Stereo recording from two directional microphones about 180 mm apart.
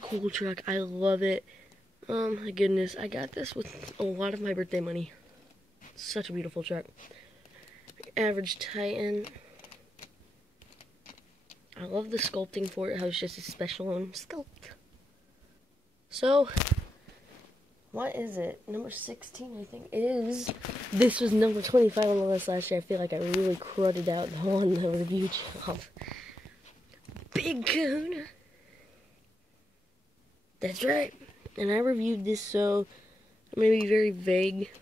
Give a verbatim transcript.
cool truck. I love it. Oh my goodness, I got this with a lot of my birthday money. Such a beautiful truck. Average Titan. I love the sculpting for it, how it's just a special own sculpt. So, what is it? Number sixteen, I think, is... This was number twenty-five on the list last year. I feel like I really crudded out on the review job. Big Kahuna. That's right. And I reviewed this, so I'm going to be very vague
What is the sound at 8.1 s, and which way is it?
Speech, 40° right (ahead or behind).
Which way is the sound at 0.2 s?
5° right (ahead or behind).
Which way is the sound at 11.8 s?
30° right (ahead or behind).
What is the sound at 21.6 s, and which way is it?
Speech, 20° right (ahead or behind).